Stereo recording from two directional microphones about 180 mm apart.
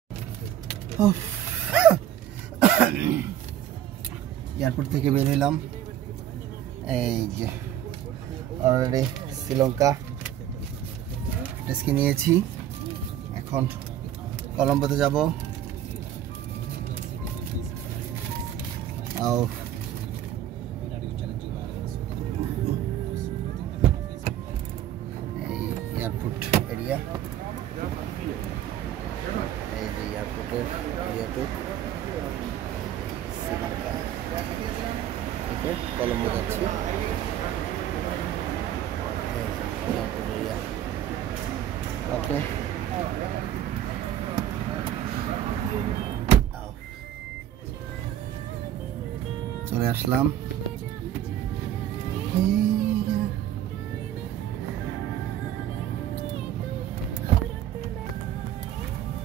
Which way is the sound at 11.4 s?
10° right (ahead or behind).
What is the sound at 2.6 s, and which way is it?
Cough, 10° right (ahead or behind).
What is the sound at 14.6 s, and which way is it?
Speech, 5° right (ahead or behind).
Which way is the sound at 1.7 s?
10° right (ahead or behind).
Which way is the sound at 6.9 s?
5° right (ahead or behind).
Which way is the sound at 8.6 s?
20° right (ahead or behind).